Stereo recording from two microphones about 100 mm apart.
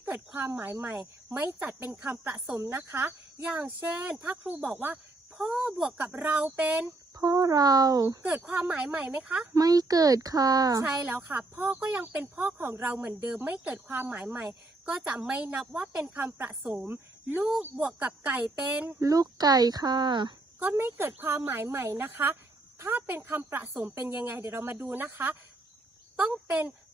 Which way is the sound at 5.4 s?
5° right (ahead or behind).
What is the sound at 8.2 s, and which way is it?
Speech, 10° right (ahead or behind).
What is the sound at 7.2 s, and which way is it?
Speech, 40° right (ahead or behind).